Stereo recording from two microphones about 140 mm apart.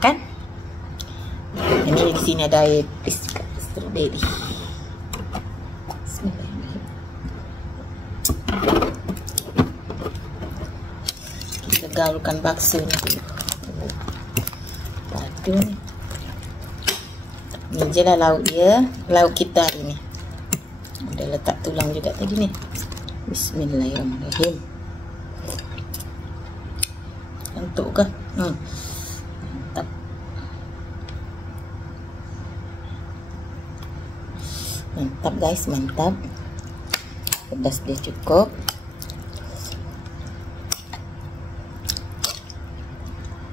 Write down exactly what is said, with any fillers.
kan? Ini di sini ada strawberry. Kita gaulkan baksonya. Aduh nih. Ini je lah lauk dia, lauk kita ini. Udah letak tulang juga tadi nih. Bismillahirrahmanirrahim. Untuk ke? Hmm. Mantap. Mantap guys, mantap. Pedas dia cukup.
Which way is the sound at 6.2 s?
20° left (ahead or behind).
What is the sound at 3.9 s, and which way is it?
Speech, 15° left (ahead or behind).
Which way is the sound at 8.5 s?
35° left (ahead or behind).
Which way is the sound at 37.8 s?
25° left (ahead or behind).